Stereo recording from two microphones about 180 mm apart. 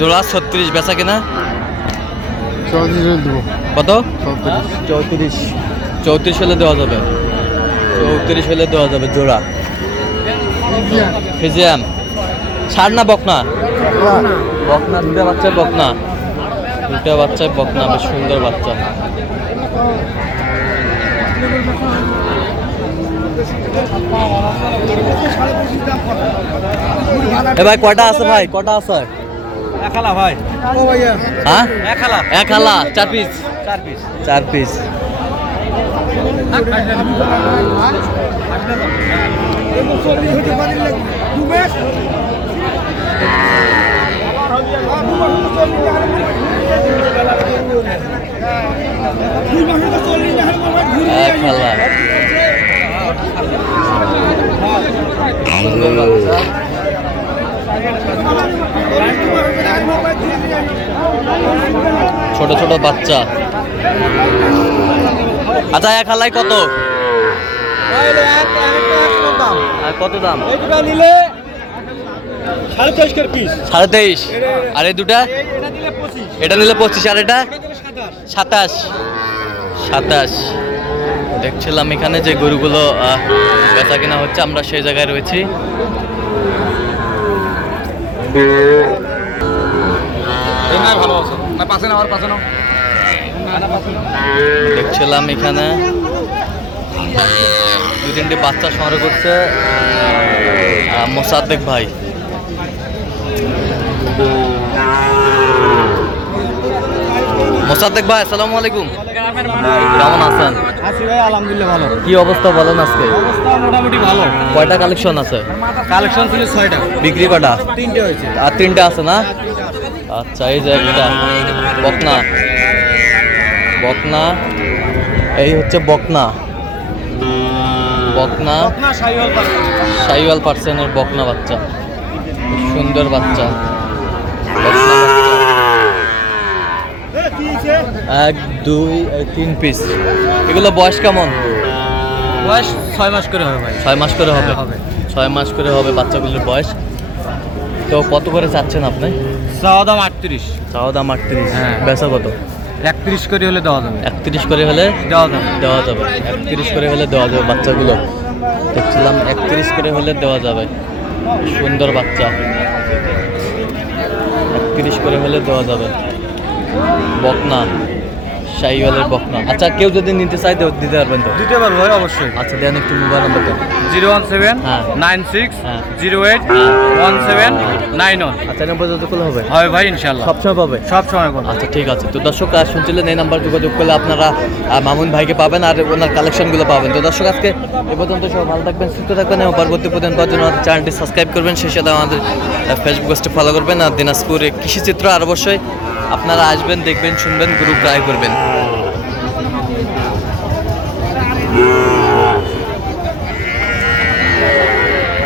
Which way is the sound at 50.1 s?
35° left (ahead or behind).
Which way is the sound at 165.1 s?
10° right (ahead or behind).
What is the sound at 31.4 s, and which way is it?
Speech, 10° right (ahead or behind).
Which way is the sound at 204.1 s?
55° right (ahead or behind).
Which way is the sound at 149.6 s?
40° right (ahead or behind).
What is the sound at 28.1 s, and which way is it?
Speech, 40° right (ahead or behind).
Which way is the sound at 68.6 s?
25° right (ahead or behind).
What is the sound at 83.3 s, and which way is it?
Speech, 25° left (ahead or behind).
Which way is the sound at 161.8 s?
5° right (ahead or behind).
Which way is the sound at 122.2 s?
65° right (ahead or behind).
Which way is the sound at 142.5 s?
30° right (ahead or behind).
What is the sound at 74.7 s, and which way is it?
Speech, centre (ahead or behind).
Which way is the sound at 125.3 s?
15° right (ahead or behind).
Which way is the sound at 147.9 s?
5° right (ahead or behind).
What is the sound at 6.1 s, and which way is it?
Speech, centre (ahead or behind).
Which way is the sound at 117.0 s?
10° right (ahead or behind).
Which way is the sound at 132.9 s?
Centre (ahead or behind).